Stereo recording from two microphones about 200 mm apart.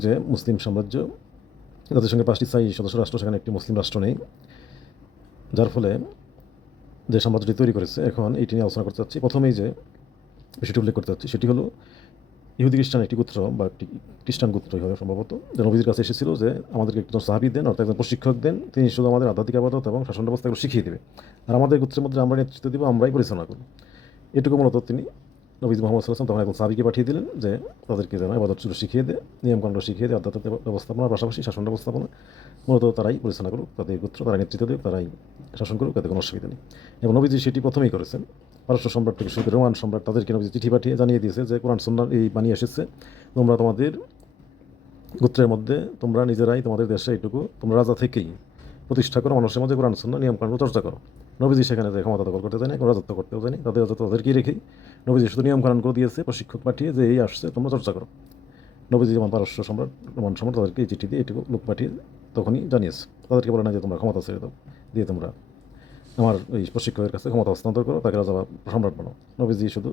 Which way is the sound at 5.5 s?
25° left (ahead or behind).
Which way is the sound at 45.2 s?
15° left (ahead or behind).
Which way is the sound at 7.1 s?
25° left (ahead or behind).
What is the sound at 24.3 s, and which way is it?
Speech, 20° left (ahead or behind).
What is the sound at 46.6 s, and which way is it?
Speech, 15° left (ahead or behind).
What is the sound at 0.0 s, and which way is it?
Speech, 20° left (ahead or behind).